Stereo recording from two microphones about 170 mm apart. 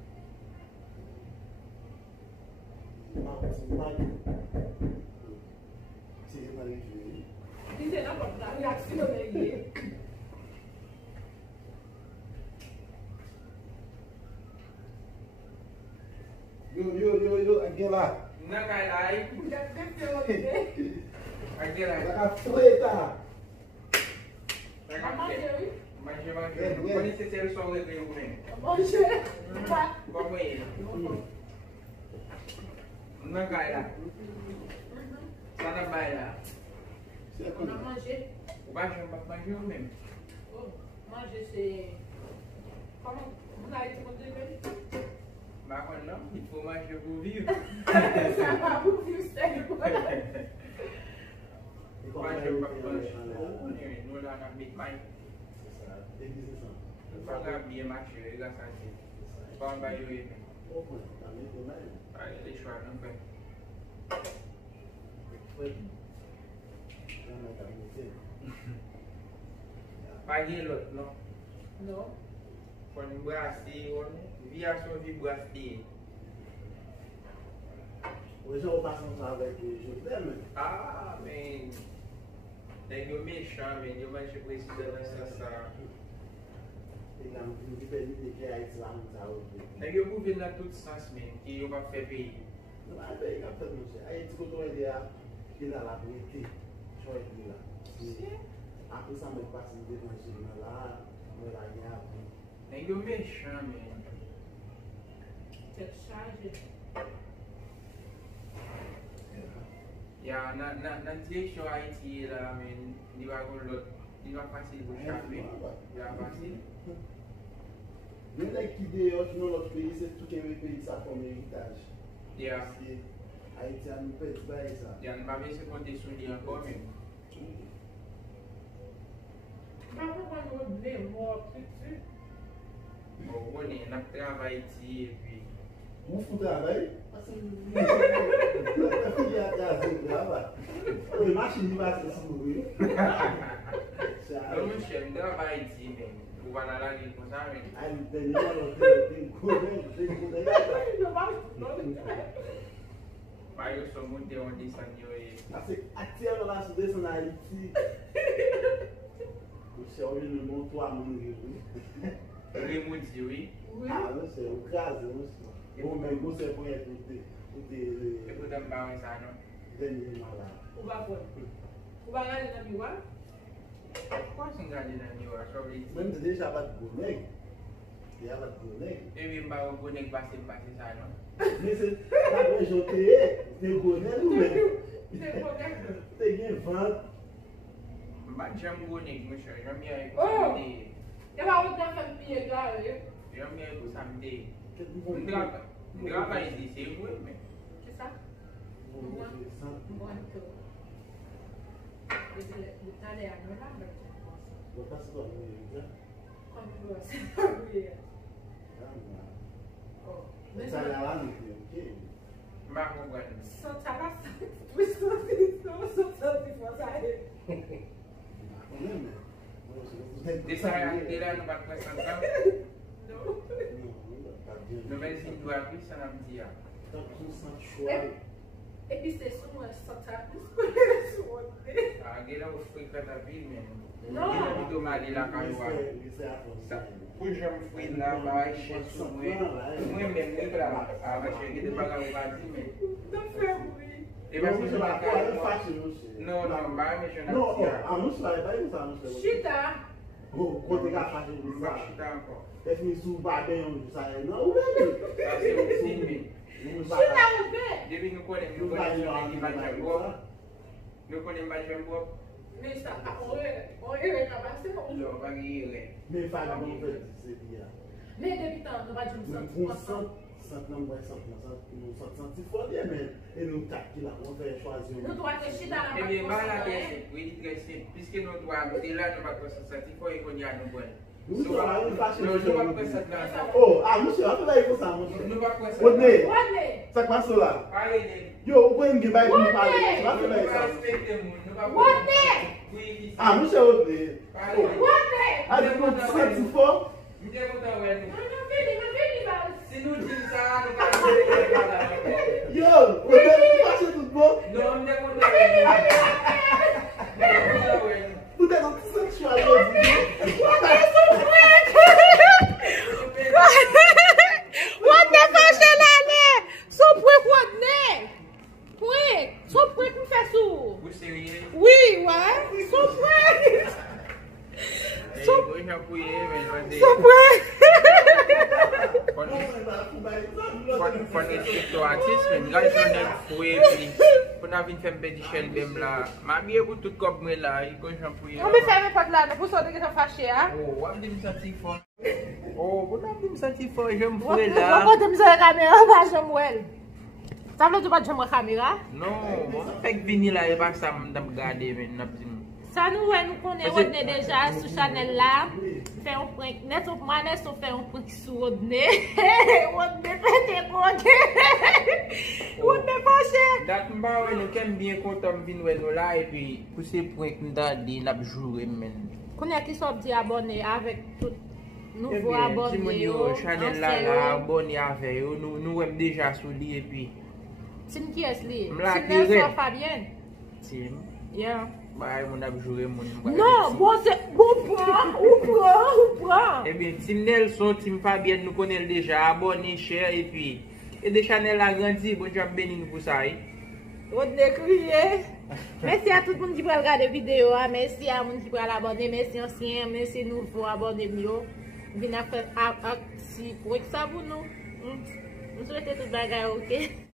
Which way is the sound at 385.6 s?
10° right (ahead or behind).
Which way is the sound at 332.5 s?
Centre (ahead or behind).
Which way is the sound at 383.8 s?
Centre (ahead or behind).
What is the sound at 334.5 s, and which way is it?
Music, 5° right (ahead or behind).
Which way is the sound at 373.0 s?
10° left (ahead or behind).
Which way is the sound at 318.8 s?
35° right (ahead or behind).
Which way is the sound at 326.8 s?
20° right (ahead or behind).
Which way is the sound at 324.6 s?
30° right (ahead or behind).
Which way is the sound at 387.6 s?
5° left (ahead or behind).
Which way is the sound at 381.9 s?
15° left (ahead or behind).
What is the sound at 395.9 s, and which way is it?
A woman's voice, 15° right (ahead or behind).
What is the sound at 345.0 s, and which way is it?
A woman's voice, 15° right (ahead or behind).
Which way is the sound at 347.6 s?
Centre (ahead or behind).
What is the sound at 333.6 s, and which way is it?
Music, 30° right (ahead or behind).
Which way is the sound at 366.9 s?
20° left (ahead or behind).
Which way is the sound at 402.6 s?
15° right (ahead or behind).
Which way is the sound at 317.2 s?
45° right (ahead or behind).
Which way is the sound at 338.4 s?
20° right (ahead or behind).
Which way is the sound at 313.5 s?
Centre (ahead or behind).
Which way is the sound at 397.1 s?
Centre (ahead or behind).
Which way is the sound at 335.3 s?
Centre (ahead or behind).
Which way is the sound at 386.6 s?
15° left (ahead or behind).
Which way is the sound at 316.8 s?
25° right (ahead or behind).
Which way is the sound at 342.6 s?
15° left (ahead or behind).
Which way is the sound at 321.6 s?
40° right (ahead or behind).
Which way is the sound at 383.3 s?
15° right (ahead or behind).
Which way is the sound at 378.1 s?
15° right (ahead or behind).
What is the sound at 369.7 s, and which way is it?
A woman's voice, 15° right (ahead or behind).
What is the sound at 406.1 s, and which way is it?
A woman's voice, 10° right (ahead or behind).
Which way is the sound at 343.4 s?
5° left (ahead or behind).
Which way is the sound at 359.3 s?
Centre (ahead or behind).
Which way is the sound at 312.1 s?
5° right (ahead or behind).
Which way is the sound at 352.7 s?
10° right (ahead or behind).